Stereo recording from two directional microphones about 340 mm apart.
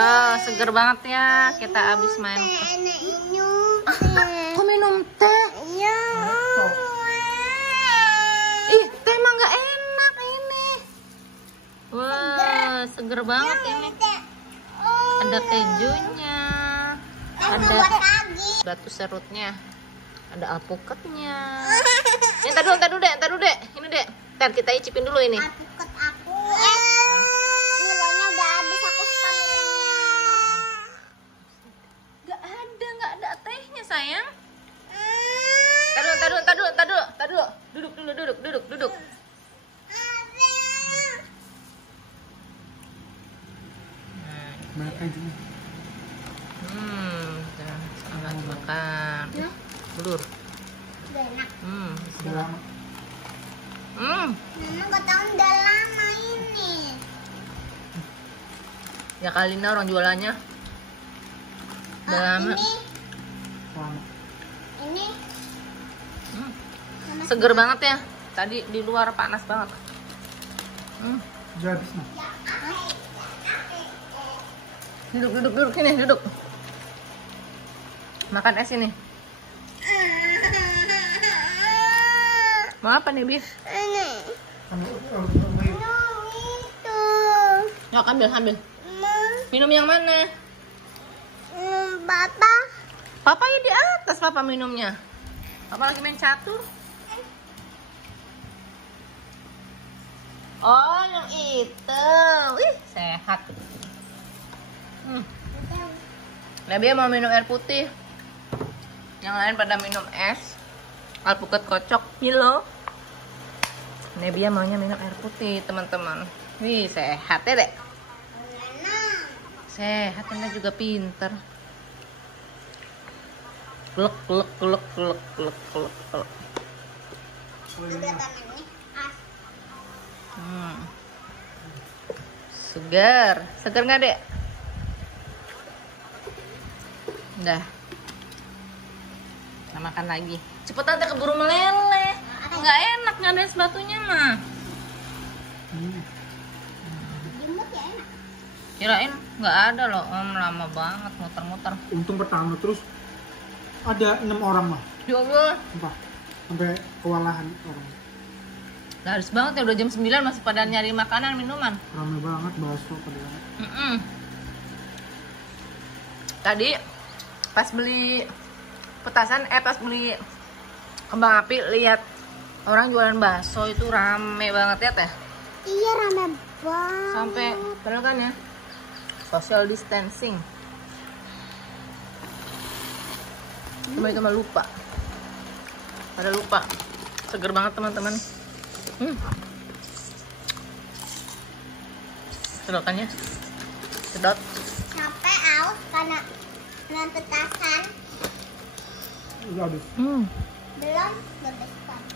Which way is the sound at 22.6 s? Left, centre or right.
Centre.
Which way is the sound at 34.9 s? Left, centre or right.
Right.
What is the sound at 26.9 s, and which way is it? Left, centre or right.
Baby cry, centre.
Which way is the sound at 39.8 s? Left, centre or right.
Right.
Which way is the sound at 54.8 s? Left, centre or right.
Left.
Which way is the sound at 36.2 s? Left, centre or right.
Centre.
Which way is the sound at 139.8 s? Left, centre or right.
Centre.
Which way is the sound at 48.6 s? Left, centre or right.
Centre.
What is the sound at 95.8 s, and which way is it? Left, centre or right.
A child's voice, centre.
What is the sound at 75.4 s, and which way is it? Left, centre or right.
Speech, centre.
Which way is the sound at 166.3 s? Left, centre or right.
Centre.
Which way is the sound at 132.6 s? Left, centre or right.
Centre.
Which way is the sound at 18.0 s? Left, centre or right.
Left.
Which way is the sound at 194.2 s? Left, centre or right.
Centre.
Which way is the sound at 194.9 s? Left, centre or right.
Left.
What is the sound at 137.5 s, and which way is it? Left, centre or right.
Speech, centre.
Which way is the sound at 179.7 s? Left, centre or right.
Centre.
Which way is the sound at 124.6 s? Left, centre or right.
Centre.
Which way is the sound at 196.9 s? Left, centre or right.
Left.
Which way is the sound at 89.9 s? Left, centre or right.
Centre.